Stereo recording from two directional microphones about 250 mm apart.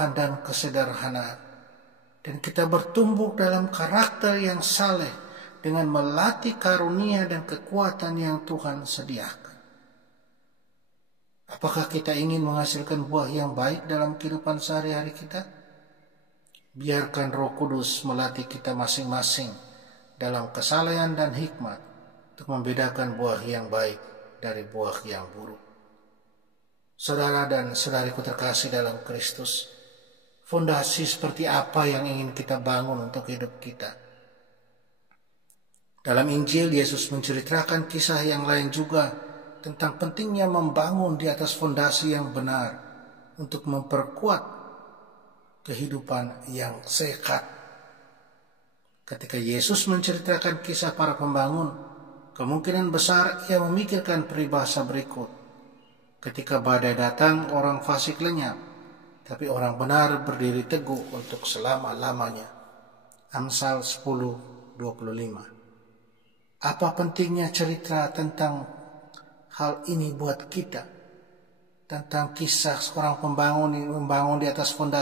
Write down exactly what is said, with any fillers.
dan kesederhanaan. Dan kita bertumbuh dalam karakter yang saleh dengan melatih karunia dan kekuatan yang Tuhan sediakan. Apakah kita ingin menghasilkan buah yang baik dalam kehidupan sehari-hari kita? Biarkan Roh Kudus melatih kita masing-masing dalam kesalehan dan hikmat untuk membedakan buah yang baik dari buah yang buruk. Saudara dan saudariku terkasih dalam Kristus, fondasi seperti apa yang ingin kita bangun untuk hidup kita? Dalam Injil, Yesus menceritakan kisah yang lain juga tentang pentingnya membangun di atas fondasi yang benar untuk memperkuat kehidupan yang sehat. Ketika Yesus menceritakan kisah para pembangun, kemungkinan besar ia memikirkan peribahasa berikut. Ketika badai datang, orang fasik lenyap, tapi orang benar berdiri teguh untuk selama-lamanya. Amsal sepuluh dua puluh lima. Apa pentingnya cerita tentang hal ini buat kita? Tentang kisah seorang pembangun yang membangun di atas fondasi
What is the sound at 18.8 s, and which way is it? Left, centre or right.
A man's voice, right.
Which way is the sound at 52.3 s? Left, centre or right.
Right.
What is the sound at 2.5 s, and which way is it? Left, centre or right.
Speech, right.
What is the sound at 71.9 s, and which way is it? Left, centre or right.
Speech, right.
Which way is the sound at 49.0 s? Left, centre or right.
Right.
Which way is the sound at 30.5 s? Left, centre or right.
Right.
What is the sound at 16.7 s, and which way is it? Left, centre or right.
Speech, right.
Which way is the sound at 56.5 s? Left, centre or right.
Right.